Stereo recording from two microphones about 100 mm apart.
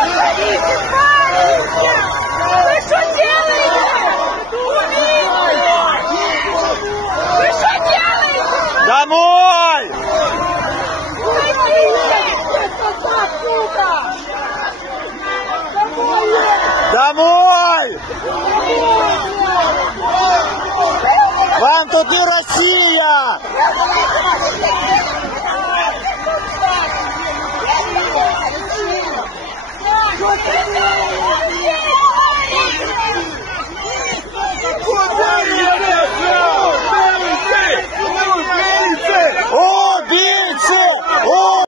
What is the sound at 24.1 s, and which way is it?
Chatter, 50° left (ahead or behind).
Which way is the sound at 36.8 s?
Centre (ahead or behind).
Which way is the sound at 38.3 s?
25° right (ahead or behind).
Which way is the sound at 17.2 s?
30° left (ahead or behind).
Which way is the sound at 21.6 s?
25° left (ahead or behind).